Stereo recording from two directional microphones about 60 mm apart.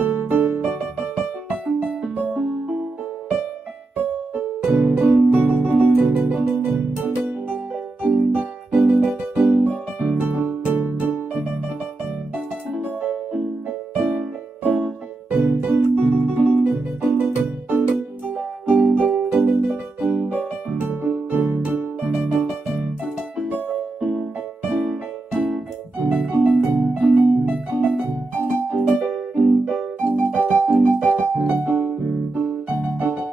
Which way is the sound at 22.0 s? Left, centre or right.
Centre.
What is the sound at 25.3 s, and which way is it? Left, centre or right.
Music, centre.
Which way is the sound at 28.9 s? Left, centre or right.
Centre.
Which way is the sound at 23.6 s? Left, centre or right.
Right.